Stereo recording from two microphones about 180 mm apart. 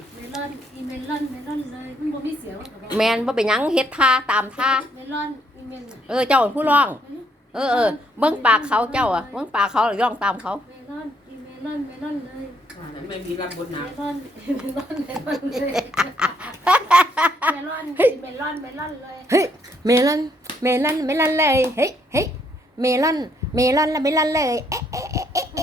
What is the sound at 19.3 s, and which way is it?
A child's voice, 15° right (ahead or behind).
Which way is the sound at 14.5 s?
5° right (ahead or behind).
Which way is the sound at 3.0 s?
Centre (ahead or behind).